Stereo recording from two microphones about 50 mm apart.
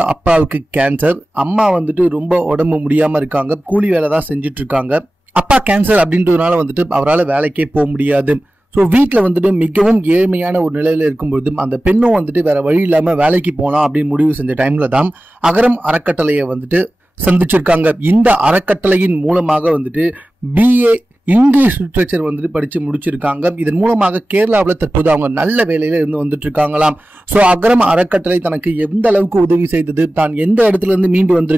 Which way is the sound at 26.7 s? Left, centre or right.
Right.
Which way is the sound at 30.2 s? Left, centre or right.
Right.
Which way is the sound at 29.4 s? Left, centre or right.
Right.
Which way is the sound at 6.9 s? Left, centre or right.
Right.